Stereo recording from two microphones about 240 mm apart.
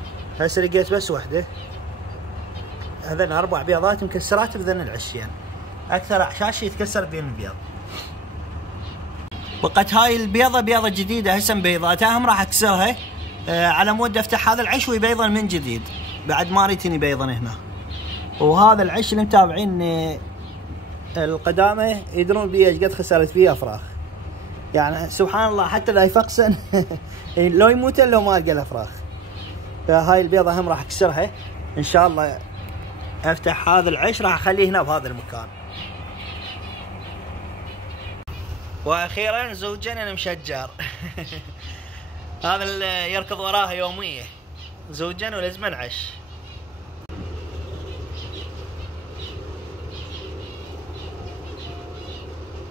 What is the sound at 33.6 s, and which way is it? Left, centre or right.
A man's voice, left.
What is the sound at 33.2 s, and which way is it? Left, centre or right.
A man's voice, centre.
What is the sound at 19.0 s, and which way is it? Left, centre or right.
A man's voice, centre.